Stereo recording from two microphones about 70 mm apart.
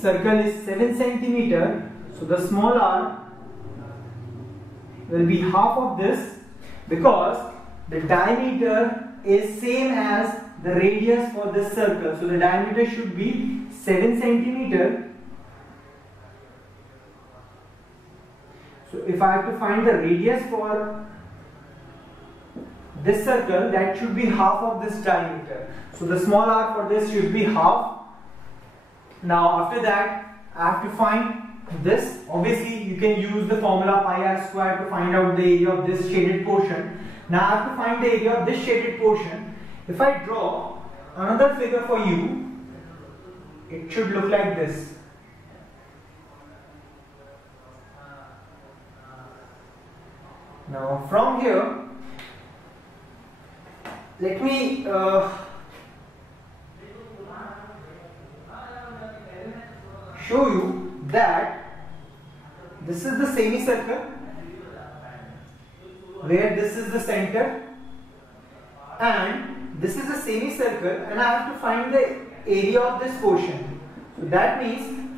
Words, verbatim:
circle is seven centimeter, so the small r will be half of this, because the diameter is same as the radius for this circle. So the diameter should be seven centimeter. So if I have to find the radius for this circle, that should be half of this diameter. So the small r for this should be half. Now after that I have to find this. Obviously you can use the formula pi r square to find out the area of this shaded portion. Now I have to find the area of this shaded portion. If I draw another figure for you, it should look like this. Now from here, let me uh, show you that this is the semicircle, where this is the center, and this is a semicircle, and I have to find the area of this portion. So that means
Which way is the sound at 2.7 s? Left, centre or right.
Centre.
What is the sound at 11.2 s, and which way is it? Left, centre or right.
Speech, centre.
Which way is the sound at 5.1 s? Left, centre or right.
Centre.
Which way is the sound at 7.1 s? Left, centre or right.
Centre.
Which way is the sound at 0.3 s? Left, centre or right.
Centre.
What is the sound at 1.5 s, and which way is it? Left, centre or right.
Speech, centre.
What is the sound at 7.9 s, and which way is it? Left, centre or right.
Speech, centre.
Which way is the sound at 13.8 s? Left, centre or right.
Right.